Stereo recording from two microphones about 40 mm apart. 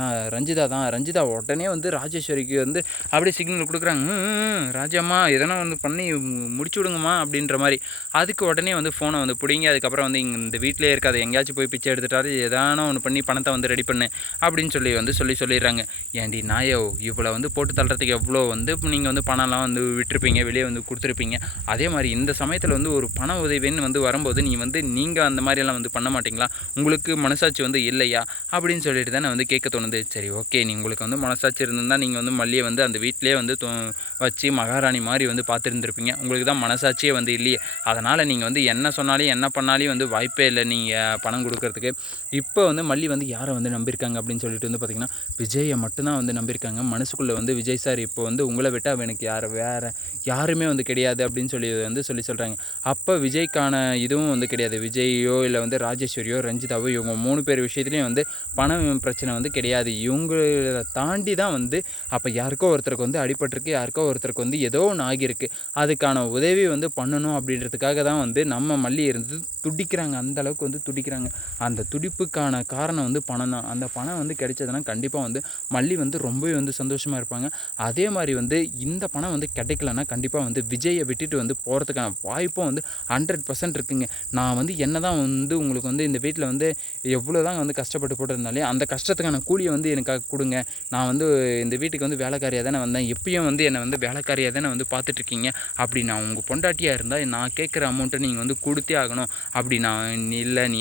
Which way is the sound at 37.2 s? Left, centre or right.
Right.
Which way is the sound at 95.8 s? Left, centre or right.
Right.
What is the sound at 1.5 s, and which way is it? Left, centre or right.
Cricket, centre.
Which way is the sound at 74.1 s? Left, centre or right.
Left.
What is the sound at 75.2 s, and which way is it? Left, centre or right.
Cricket, centre.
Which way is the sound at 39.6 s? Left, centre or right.
Right.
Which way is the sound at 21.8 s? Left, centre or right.
Right.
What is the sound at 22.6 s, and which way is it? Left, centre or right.
Cricket, right.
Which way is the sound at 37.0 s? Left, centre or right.
Centre.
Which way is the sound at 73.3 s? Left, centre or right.
Left.